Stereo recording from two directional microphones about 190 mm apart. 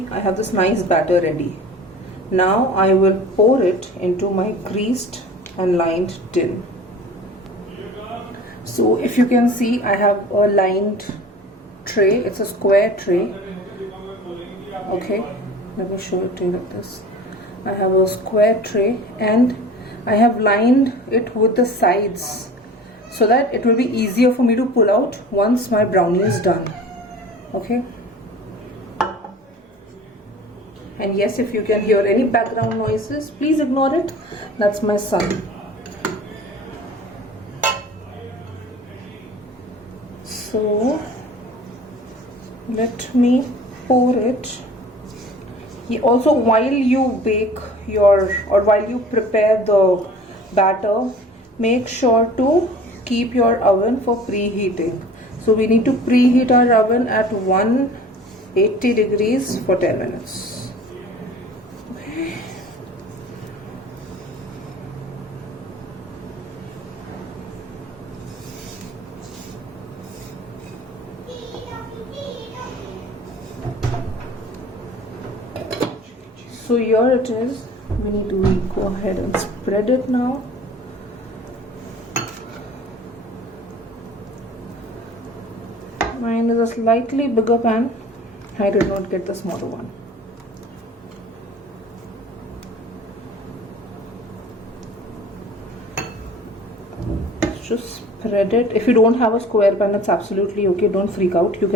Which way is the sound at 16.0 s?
55° left (ahead or behind).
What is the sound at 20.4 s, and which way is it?
A woman's voice, 55° left (ahead or behind).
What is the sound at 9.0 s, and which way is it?
A woman's voice, 45° left (ahead or behind).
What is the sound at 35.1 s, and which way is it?
Speech, 25° left (ahead or behind).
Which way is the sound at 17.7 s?
55° left (ahead or behind).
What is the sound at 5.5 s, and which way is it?
A woman's voice, 30° left (ahead or behind).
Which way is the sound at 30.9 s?
50° left (ahead or behind).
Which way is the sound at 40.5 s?
55° left (ahead or behind).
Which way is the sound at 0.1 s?
35° left (ahead or behind).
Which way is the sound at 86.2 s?
35° left (ahead or behind).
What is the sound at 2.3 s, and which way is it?
A woman's voice, 35° left (ahead or behind).